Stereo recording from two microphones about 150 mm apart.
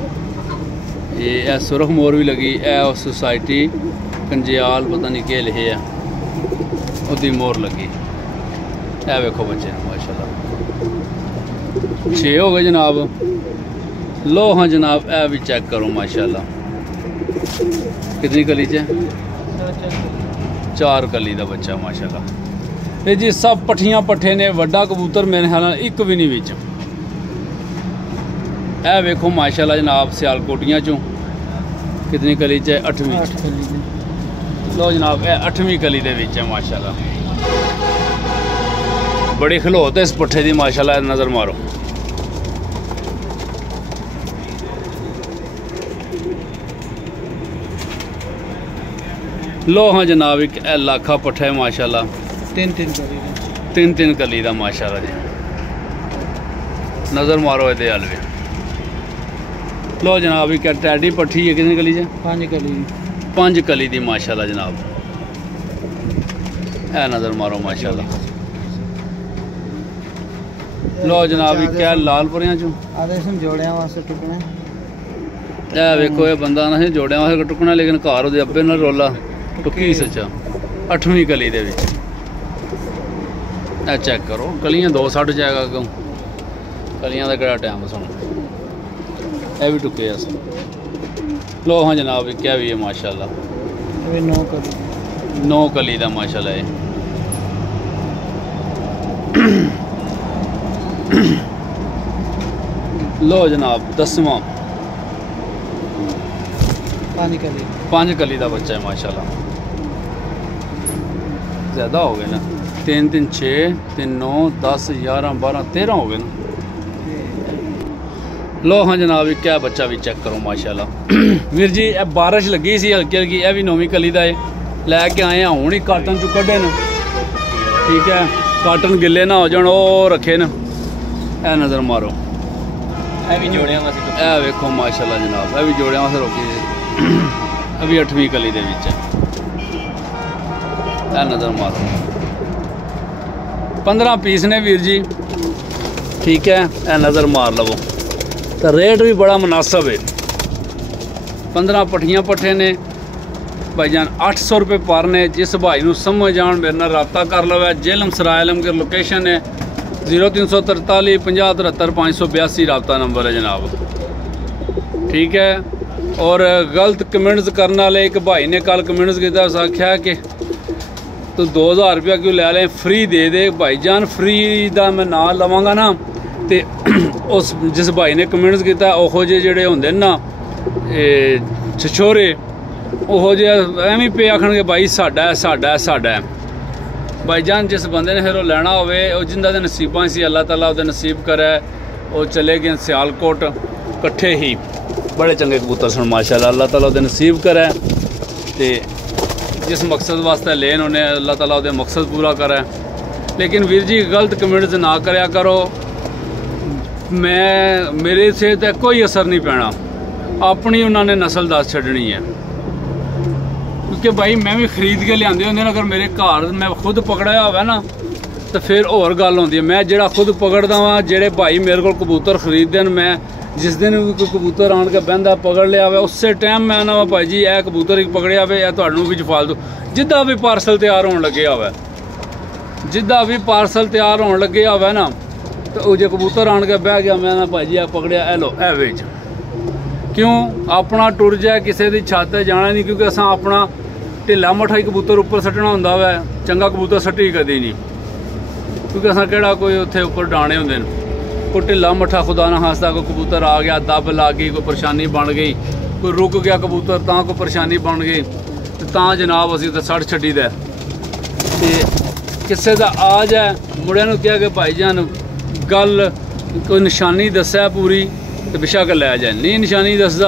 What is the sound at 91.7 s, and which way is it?
Speech, 5° left (ahead or behind).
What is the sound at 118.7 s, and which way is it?
Speech, centre (ahead or behind).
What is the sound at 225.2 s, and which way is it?
Speech, 25° right (ahead or behind).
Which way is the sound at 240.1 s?
10° right (ahead or behind).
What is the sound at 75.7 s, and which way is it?
A man's voice, 5° left (ahead or behind).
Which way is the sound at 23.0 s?
30° right (ahead or behind).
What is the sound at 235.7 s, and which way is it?
Speech, 20° right (ahead or behind).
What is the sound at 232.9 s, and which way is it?
Speech, 10° right (ahead or behind).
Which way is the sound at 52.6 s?
90° right.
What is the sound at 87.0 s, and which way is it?
Speech, 5° right (ahead or behind).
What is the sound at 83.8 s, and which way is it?
Speech, 5° right (ahead or behind).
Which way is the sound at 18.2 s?
5° right (ahead or behind).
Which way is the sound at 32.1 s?
10° right (ahead or behind).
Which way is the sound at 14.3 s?
5° left (ahead or behind).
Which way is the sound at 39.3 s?
Centre (ahead or behind).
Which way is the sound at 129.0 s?
5° right (ahead or behind).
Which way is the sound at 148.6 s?
10° right (ahead or behind).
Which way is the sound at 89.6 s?
30° right (ahead or behind).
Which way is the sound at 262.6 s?
10° left (ahead or behind).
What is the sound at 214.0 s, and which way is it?
Speech, 5° right (ahead or behind).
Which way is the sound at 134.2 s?
Centre (ahead or behind).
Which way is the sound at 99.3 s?
15° right (ahead or behind).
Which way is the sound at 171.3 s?
5° right (ahead or behind).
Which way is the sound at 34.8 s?
20° right (ahead or behind).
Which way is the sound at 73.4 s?
90° right.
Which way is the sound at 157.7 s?
Centre (ahead or behind).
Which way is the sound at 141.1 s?
Centre (ahead or behind).